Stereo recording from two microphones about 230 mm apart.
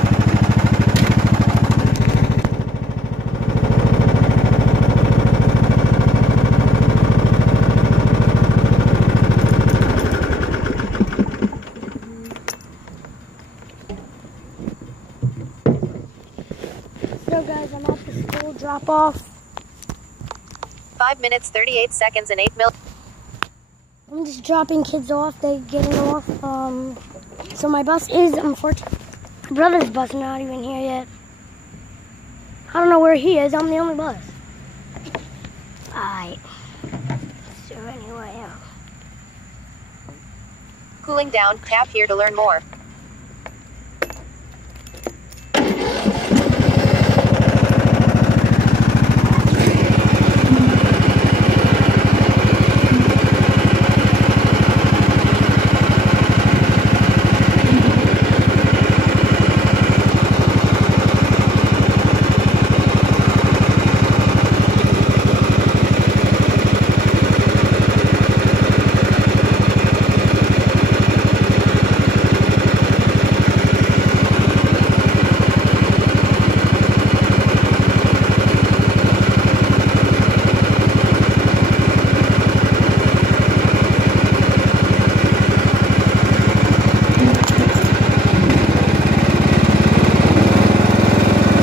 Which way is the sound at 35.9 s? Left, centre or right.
Centre.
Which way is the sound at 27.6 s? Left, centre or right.
Right.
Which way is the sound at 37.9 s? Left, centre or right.
Centre.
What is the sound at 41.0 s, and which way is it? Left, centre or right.
Speech, right.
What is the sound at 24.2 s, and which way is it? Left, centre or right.
Speech, right.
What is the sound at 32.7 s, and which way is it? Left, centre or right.
Speech, centre.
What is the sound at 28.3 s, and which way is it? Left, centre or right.
Speech, centre.